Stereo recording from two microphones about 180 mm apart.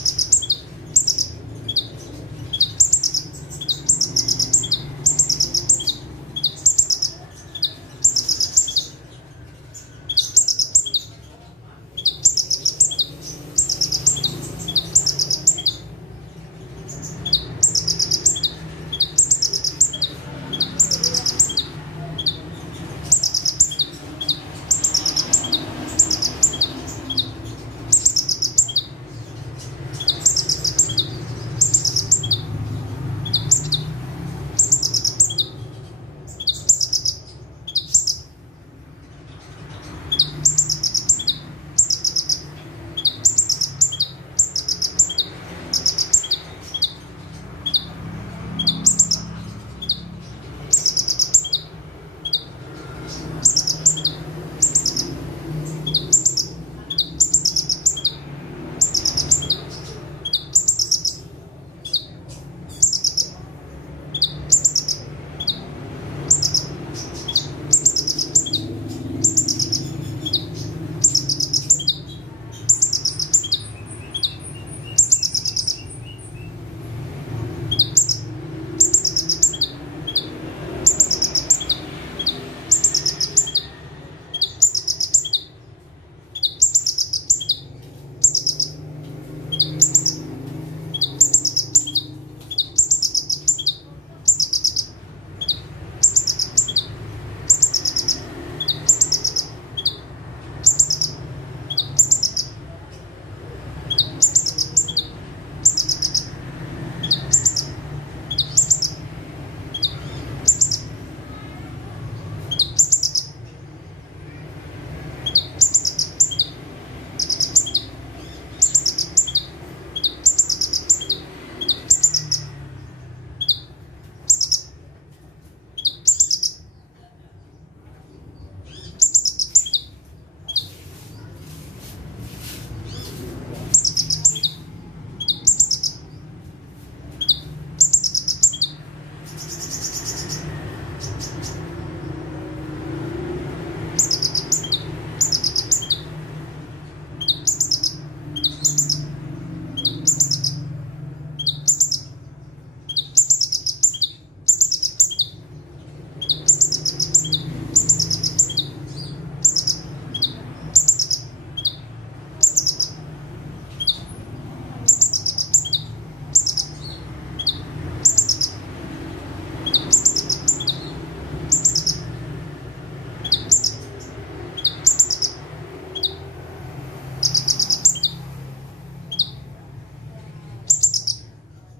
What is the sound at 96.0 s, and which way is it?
Bird, 20° left (ahead or behind).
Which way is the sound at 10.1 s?
15° left (ahead or behind).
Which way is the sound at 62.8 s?
20° left (ahead or behind).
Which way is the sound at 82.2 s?
20° left (ahead or behind).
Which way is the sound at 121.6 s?
15° left (ahead or behind).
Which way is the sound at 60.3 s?
20° left (ahead or behind).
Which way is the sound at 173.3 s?
20° left (ahead or behind).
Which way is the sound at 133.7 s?
15° left (ahead or behind).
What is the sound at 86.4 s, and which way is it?
Chirp, 20° left (ahead or behind).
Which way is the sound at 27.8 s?
15° left (ahead or behind).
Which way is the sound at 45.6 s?
15° left (ahead or behind).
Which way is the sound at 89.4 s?
15° left (ahead or behind).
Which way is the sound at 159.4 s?
15° left (ahead or behind).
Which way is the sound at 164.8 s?
15° left (ahead or behind).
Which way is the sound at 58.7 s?
20° left (ahead or behind).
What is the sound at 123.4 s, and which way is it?
Bird, 15° left (ahead or behind).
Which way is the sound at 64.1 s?
15° left (ahead or behind).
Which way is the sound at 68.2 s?
15° left (ahead or behind).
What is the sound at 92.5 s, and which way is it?
Chirp, 15° left (ahead or behind).